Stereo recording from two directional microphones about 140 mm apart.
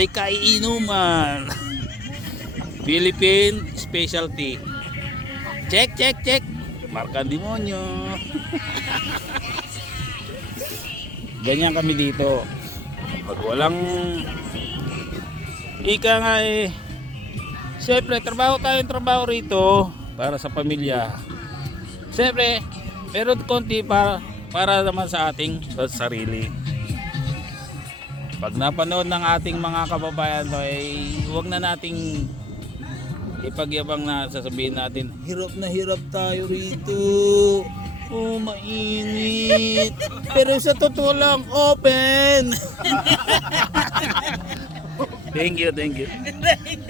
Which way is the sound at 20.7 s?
45° right (ahead or behind).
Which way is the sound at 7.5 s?
10° right (ahead or behind).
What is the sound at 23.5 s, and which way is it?
A man's voice, 10° right (ahead or behind).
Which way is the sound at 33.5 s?
10° right (ahead or behind).